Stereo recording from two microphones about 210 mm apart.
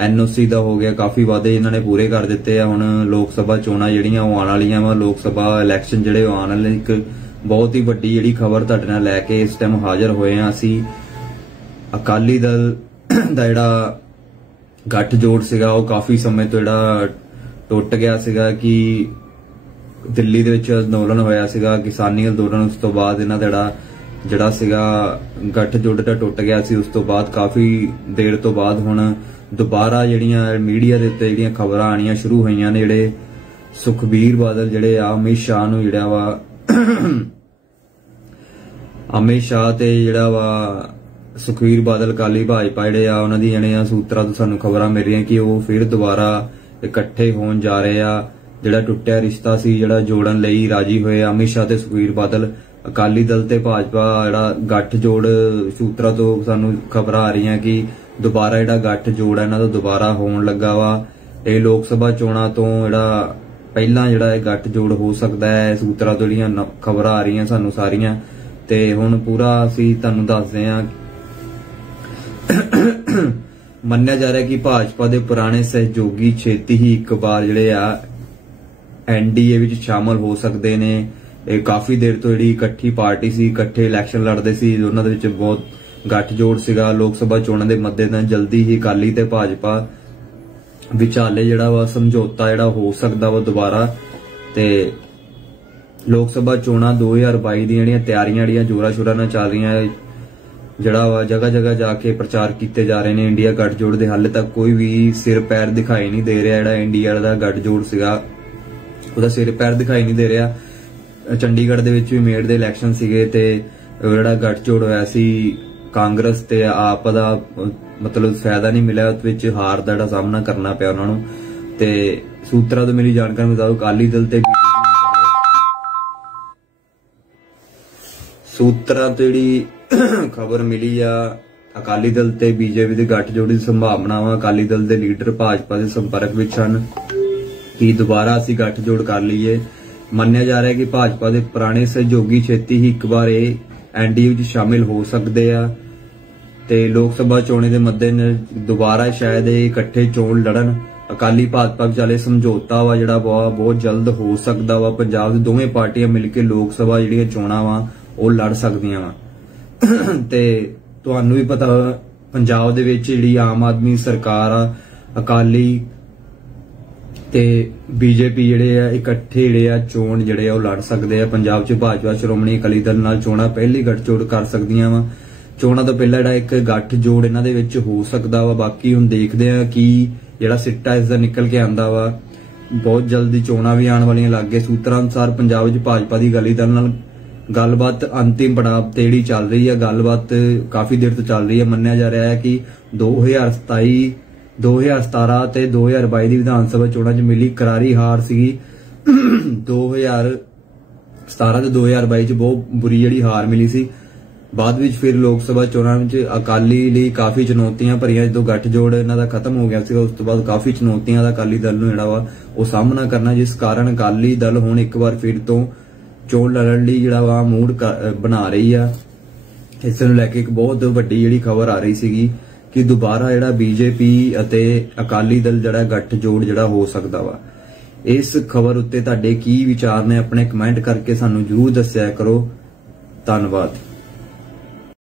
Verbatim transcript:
NOC ਦਾ ਹੋ ਗਿਆ, ਕਾਫੀ ਵਾਅਦੇ ਇਹਨਾਂ ਨੇ ਪੂਰੇ ਕਰ ਦਿੱਤੇ ਆ। ਹੁਣ ਲੋਕ ਸਭਾ ਚੋਣਾਂ ਜਿਹੜੀਆਂ ਉਹ ਆਉਣ ਵਾਲੀਆਂ ਵਾ, ਲੋਕ ਸਭਾ ਇਲੈਕਸ਼ਨ ਜਿਹੜੇ ਆਉਣ ਵਾਲੇ, ਇੱਕ ਬਹੁਤ ਹੀ ਵੱਡੀ ਜਿਹੜੀ ਖਬਰ ਤੁਹਾਡੇ ਨਾਲ ਲੈ ਕੇ ਇਸ ਟਾਈਮ ਹਾਜ਼ਰ ਹੋਏ ਆ ਅਸੀਂ। ਅਕਾਲੀ ਦਲ ਦਾ ਜਿਹੜਾ ਗੱਠਜੋੜ ਸੀਗਾ ਉਹ ਕਾਫੀ ਸਮੇਂ ਤੋਂ ਜਿਹੜਾ ਟੁੱਟ ਗਿਆ ਸੀਗਾ ਕਿ ਦਿੱਲੀ ਦੇ ਵਿੱਚ ਅੰਦੋਲਨ ਹੋਇਆ ਸੀਗਾ, ਕਿਸਾਨੀ ਅੰਦੋਲਨ, ਉਸ ਤੋਂ ਬਾਅਦ ਇਹਨਾਂ ਦਾ ਜਿਹੜਾ ਜਿਹੜਾ ਸੀਗਾ ਗੱਠਜੋੜ ਦਾ ਟੁੱਟ ਗਿਆ ਸੀ। ਉਸ ਤੋਂ ਬਾਅਦ ਕਾਫੀ ਦੇਰ ਤੋਂ ਬਾਅਦ ਹੁਣ ਦੁਬਾਰਾ ਜਿਹੜੀਆਂ ਮੀਡੀਆ ਦੇ ਉੱਤੇ ਜਿਹੜੀਆਂ ਖਬਰਾਂ ਆਣੀਆਂ ਸ਼ੁਰੂ ਹੋਈਆਂ ਨੇ, ਜਿਹੜੇ ਸੁਖਬੀਰ ਬਾਦਲ ਜਿਹੜੇ ਆ ਅਮਿਤ ਸ਼ਾਹ ਨੂੰ ਜਿਹੜਾ ਵਾ ਅਮਿਤ ਸ਼ਾਹ ਤੇ ਜਿਹੜਾ ਵਾ ਸੁਖਬੀਰ ਬਾਦਲ ਅਕਾਲੀ ਭਾਜਪਾ ਜਿਹੜੇ ਆ ਉਹਨਾਂ ਦੀ ਜਿਹੜੀਆਂ ਸੂਤਰਾਂ ਤੋਂ ਸਾਨੂੰ ਖਬਰਾਂ ਮਿਲ ਰਹੀਆਂ ਕਿ ਉਹ ਫਿਰ ਦੁਬਾਰਾ ਇਕੱਠੇ ਹੋਣ ਜਾ ਰਹੇ ਆ। ਜਿਹੜਾ ਟੁੱਟਿਆ ਰਿਸ਼ਤਾ ਸੀ ਜਿਹੜਾ ਜੋੜਨ ਲਈ ਰਾਜੀ ਹੋਏ ਅਮਿਤ ਸ਼ਾਹ ਤੇ ਸੁਖਬੀਰ ਬਾਦਲ। ਅਕਾਲੀ ਦਲ ਤੇ ਭਾਜਪਾ ਜਿਹੜਾ ਗੱਠਜੋੜ ਸੂਤਰਾਂ ਤੋਂ ਸਾਨੂੰ ਖਬਰਾਂ ਆ ਰਹੀਆਂ ਕਿ ਦੁਬਾਰਾ ਜਿਹੜਾ ਗੱਠਜੋੜ ਹੈ ਇਹਨਾਂ ਦਾ ਦੁਬਾਰਾ ਹੋਣ ਲੱਗਾ ਵਾ। ਇਹ ਲੋਕ ਸਭਾ ਚੋਣਾਂ ਤੋਂ ਜਿਹੜਾ ਪਹਿਲਾਂ ਜਿਹੜਾ ਇਹ ਗੱਠਜੋੜ ਹੋ ਸਕਦਾ ਹੈ, ਸੂਤਰਾਂ ਤੋਂ ਜਿਹੜੀਆਂ ਖਬਰਾਂ ਆ ਰਹੀਆਂ ਸਾਨੂੰ ਸਾਰੀਆਂ। ਤੇ ਹੁਣ ਪੂਰਾ ਅਸੀਂ ਤੁਹਾਨੂੰ ਦੱਸਦੇ ਹਾਂ। ਮੰਨਿਆ ਜਾ ਰਿਹਾ ਕਿ ਭਾਜਪਾ ਦੇ ਪੁਰਾਣੇ ਸਹਿਯੋਗੀ ਛੇਤੀ ਹੀ ਇੱਕ ਵਾਰ ਜਿਹੜੇ ਆ ਐਨਡੀਏ ਵਿੱਚ ਸ਼ਾਮਲ ਹੋ ਸਕਦੇ ਨੇ। ਇਹ ਕਾਫੀ ਦੇਰ ਤੋਂ ਜਿਹੜੀ ਇਕੱਠੀ ਪਾਰਟੀ ਸੀ, ਇਕੱਠੇ ਇਲੈਕਸ਼ਨ ਲੜਦੇ ਸੀ, ਉਹਨਾਂ ਦੇ ਵਿੱਚ ਬਹੁਤ ਗੱਠਜੋੜ ਸੀਗਾ। ਲੋਕ ਸਭਾ ਚੋਣਾਂ ਦੇ ਮੱਦੇਨਜ਼ਰ ਜਲਦੀ ਹੀ ਅਕਾਲੀ ਤੇ ਭਾਜਪਾ ਵਿਚਾਲੇ ਜਿਹੜਾ ਵਾ ਸਮਝੌਤਾ ਜਿਹੜਾ ਹੋ ਸਕਦਾ ਵਾ ਦੁਬਾਰਾ। ਤੇ ਲੋਕ ਸਭਾ ਚੋਣਾਂ ਦੋ ਹਜ਼ਾਰ ਬਾਈ ਦੀਆਂ ਜਿਹੜੀਆਂ ਤਿਆਰੀਆਂ ਜਿਹੜੀਆਂ ਜੋਰਾਂ ਸ਼ੋਰਾਂ ਨਾਲ ਚੱਲ ਰਹੀਆਂ, ਜਿਹੜਾ ਵਾ ਜਗ੍ਹਾ ਜਗ੍ਹਾ ਜਾ ਕੇ ਪ੍ਰਚਾਰ ਕੀਤੇ ਜਾ ਰਹੇ ਨੇ ਇੰਡੀਆ ਗੱਠਜੋੜ ਦੇ। ਹਾਲੇ ਤੱਕ ਕੋਈ ਵੀ ਸਿਰ ਪੈਰ ਦਿਖਾਈ ਨਹੀਂ ਦੇ ਰਿਹਾ। ਜਿਹੜਾ ਇੰਡੀਆ ਦਾ ਗੱਠਜੋੜ ਸੀਗਾ ਉਹਦਾ ਸਿਰ ਪੈਰ ਦਿਖਾਈ ਨਹੀਂ ਦੇ ਰਿਹਾ। ਚੰਡੀਗੜ੍ਹ ਦੇ ਵਿੱਚ ਵੀ ਮੇਅਰ ਦੇ ਇਲੈਕਸ਼ਨ ਸੀਗੇ ਤੇ ਜਿਹੜਾ ਗੱਠਜੋੜ ਹੋਇਆ ਸੀ ਕਾਂਗਰਸ ਤੇ ਆਪ ਦਾ ਮਤਲਬ ਫਾਇਦਾ ਨਹੀਂ ਮਿਲਿਆ, ਉਸ ਵਿੱਚ ਹਾਰ ਦਾ ਜਿਹੜਾ ਸਾਹਮਣਾ ਕਰਨਾ ਪਿਆ ਉਹਨਾਂ ਨੂੰ। ਤੇ ਸੂਤਰਾਂ ਤੋਂ ਮੇਰੀ ਜਾਣਕਾਰੀ ਮੁਤਾਬਕ ਅਕਾਲੀ ਦਲ ਤੇ ਸੂਤਰਾਂ ਤੋਂ ਜਿਹੜੀ ਖਬਰ ਮਿਲੀ ਆ ਅਕਾਲੀ ਦਲ ਤੇ ਬੀਜੇਪੀ ਦੇ ਗੱਠਜੋੜ ਦੀ ਸੰਭਾਵਨਾਵਾਂ ਅਕਾਲੀ ਦਲ ਦੇ ਲੀਡਰ ਭਾਜਪਾ ਦੇ ਸੰਪਰਕ ਵਿੱਚ ਹਨ ਕਿ ਦੁਬਾਰਾ ਅਸੀਂ ਗੱਠਜੋੜ ਕਰ ਲਈਏ। ਮੰਨਿਆ ਜਾ ਰਿਹਾ ਕਿ ਭਾਜਪਾ ਦੇ ਪੁਰਾਣੇ ਸਹਿਯੋਗੀ ਛੇਤੀ ਹੀ ਇੱਕ ਵਾਰ ਇਹ ਐਨਡੀਏ ਵਿੱਚ ਸ਼ਾਮਿਲ ਹੋ ਸਕਦੇ ਆ ਤੇ ਲੋਕ ਸਭਾ ਚੋਣਾਂ ਦੇ ਮੱਦੇਨਜ਼ਰ ਦੁਬਾਰਾ ਸ਼ਾਇਦ ਇਹ ਇਕੱਠੇ ਚੋਣ ਲੜਨ। ਅਕਾਲੀ ਭਾਜਪਾ ਵਿਚਾਲੇ ਸਮਝੌਤਾ ਵਾ ਜਿਹੜਾ ਬਹੁਤ ਜਲਦ ਹੋ ਸਕਦਾ ਵਾ। ਪੰਜਾਬ ਦੇ ਦੋਵੇਂ ਪਾਰਟੀਆਂ ਮਿਲ ਕੇ ਲੋਕ ਸਭਾ ਜਿਹੜੀਆਂ ਚੋਣਾਂ ਵਾ ਉਹ ਲੜ ਸਕਦੀਆਂ ਵਾ। ਤੇ ਤੁਹਾਨੂੰ ਵੀ ਪਤਾ ਪੰਜਾਬ ਦੇ ਵਿੱਚ ਜਿਹੜੀ ਆਮ ਆਦਮੀ ਸਰਕਾਰ ਆ, ਅਕਾਲੀ ਤੇ ਬੀਜੇਪੀ ਜਿਹੜੇ ਆ ਇਕੱਠੇ ਜਿਹੜੇ ਆ ਚੋਣ ਜਿਹੜੇ ਆ ਉਹ ਲੜ ਸਕਦੇ ਆ। ਪੰਜਾਬ 'ਚ ਭਾਜਪਾ ਸ਼੍ਰੋਮਣੀ ਅਕਾਲੀ ਦਲ ਨਾਲ ਚੋਣਾਂ ਪਹਿਲੀ ਗੱਠਜੋੜ ਕਰ ਸਕਦੀਆਂ ਵਾ। ਚੋਣਾਂ ਤੋਂ ਪਹਿਲਾਂ ਜਿਹੜਾ ਇੱਕ ਗੱਠਜੋੜ ਇਹਨਾਂ ਦੇ ਵਿੱਚ ਹੋ ਸਕਦਾ ਵਾ। ਬਾਕੀ ਹੁਣ ਦੇਖਦੇ ਆ ਕਿ ਜਿਹੜਾ ਸਿੱਟਾ ਇਸ ਦਾ ਨਿਕਲ ਕੇ ਆਂਦਾ ਵਾ। ਬਹੁਤ ਜਲਦੀ ਚੋਣਾਂ ਵੀ ਆਉਣ ਵਾਲੀਆਂ ਲੱਗ ਗਏ। ਸੂਤਰਾਂ ਅਨੁਸਾਰ ਪੰਜਾਬ ਵਿੱਚ ਭਾਜਪਾ ਦੀ ਅਕਾਲੀ ਦਲ ਨਾਲ ਗੱਲਬਾਤ ਅੰਤਿਮ ਪੜਾਅ ਤੇ ਜਿਹੜੀ ਚੱਲ ਰਹੀ ਹੈ, ਗੱਲਬਾਤ ਕਾਫੀ ਦੇਰ ਤੋਂ ਚੱਲ ਰਹੀ ਹੈ। ਮੰਨਿਆ ਜਾ ਰਿਹਾ ਹੈ ਕਿ ਦੋ ਹਜ਼ਾਰ ਸਤਾਈ ਦੋ ਹਜ਼ਾਰ ਸਤਾਰਾਂ ਤੇ ਦੋ ਹਜ਼ਾਰ ਬਾਈ ਦੀ ਵਿਧਾਨ ਸਭਾ ਚੋਣਾਂ 'ਚ ਮਿਲੀ ਕਰਾਰੀ ਹਾਰ ਸੀਗੀ। ਦੋ ਹਜ਼ਾਰ ਸਤਾਰਾਂ ਤੇ ਦੋ ਹਜ਼ਾਰ ਬਾਈ 'ਚ ਬਹੁਤ ਬੁਰੀ ਜਿਹੜੀ ਹਾਰ ਮਿਲੀ ਸੀ। ਬਾਅਦ ਵਿੱਚ ਫਿਰ ਲੋਕ ਸਭਾ ਚੋਣਾਂ ਵਿੱਚ ਅਕਾਲੀ ਲਈ ਕਾਫੀ ਚੁਣੌਤੀਆਂ ਭਰੀਆਂ। ਜਦੋਂ ਗੱਠਜੋੜ ਇਹਨਾਂ ਦਾ ਖਤਮ ਹੋ ਗਿਆ ਸੀ ਉਸ ਤੋਂ ਬਾਅਦ ਕਾਫੀ ਚੁਣੌਤੀਆਂ ਦਾ ਅਕਾਲੀ ਦਲ ਨੂੰ ਜਿਹੜਾ ਵਾ ਉਹ ਸਾਹਮਣਾ ਕਰਨਾ, ਜਿਸ ਕਾਰਨ ਅਕਾਲੀ ਦਲ ਹੁਣ ਇੱਕ ਵਾਰ ਫਿਰ ਤੋਂ ਚੋਣ ਲੜਨ ਲਈ ਜਿਹੜਾ ਵਾ ਮੂਡ ਬਣਾ ਰਹੀ ਆ। ਇਸ ਨੂੰ ਲੈ ਕੇ ਇੱਕ ਬਹੁਤ ਵੱਡੀ ਜਿਹੜੀ ਖਬਰ ਆ ਰਹੀ ਸੀਗੀ ਕਿ ਦੁਬਾਰਾ ਜਿਹੜਾ ਬੀਜੇਪੀ ਅਤੇ ਅਕਾਲੀ ਦਲ ਜਿਹੜਾ ਗੱਠਜੋੜ ਜਿਹੜਾ ਹੋ ਸਕਦਾ ਵਾ। ਇਸ ਖਬਰ ਉੱਤੇ ਤੁਹਾਡੇ ਕੀ ਵਿਚਾਰ ਨੇ ਆਪਣੇ ਕਮੈਂਟ ਕਰਕੇ ਸਾਨੂੰ ਜਰੂਰ ਦੱਸਿਆ ਕਰੋ। ਧੰਨਵਾਦ।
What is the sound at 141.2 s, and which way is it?
A man's voice, 10° left (ahead or behind).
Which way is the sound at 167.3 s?
5° left (ahead or behind).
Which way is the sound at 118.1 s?
5° left (ahead or behind).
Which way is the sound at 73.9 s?
5° left (ahead or behind).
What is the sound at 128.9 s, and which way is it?
Speech, 5° left (ahead or behind).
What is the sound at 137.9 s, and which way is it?
Speech, 10° left (ahead or behind).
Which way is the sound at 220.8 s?
10° left (ahead or behind).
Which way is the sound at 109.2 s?
10° left (ahead or behind).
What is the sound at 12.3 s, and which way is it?
Speech, 5° left (ahead or behind).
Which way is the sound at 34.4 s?
10° left (ahead or behind).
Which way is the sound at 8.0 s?
10° left (ahead or behind).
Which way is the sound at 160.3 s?
10° left (ahead or behind).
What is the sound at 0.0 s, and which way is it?
A man's voice, 10° left (ahead or behind).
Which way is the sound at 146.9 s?
10° left (ahead or behind).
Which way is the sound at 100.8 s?
10° left (ahead or behind).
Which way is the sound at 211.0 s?
5° left (ahead or behind).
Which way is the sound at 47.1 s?
10° left (ahead or behind).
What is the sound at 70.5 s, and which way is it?
Speech, 10° left (ahead or behind).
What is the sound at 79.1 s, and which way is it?
Speech, 5° left (ahead or behind).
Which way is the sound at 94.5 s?
10° left (ahead or behind).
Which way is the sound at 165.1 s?
5° left (ahead or behind).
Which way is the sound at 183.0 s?
10° left (ahead or behind).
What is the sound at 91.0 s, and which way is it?
Speech, 10° left (ahead or behind).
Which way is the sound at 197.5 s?
10° left (ahead or behind).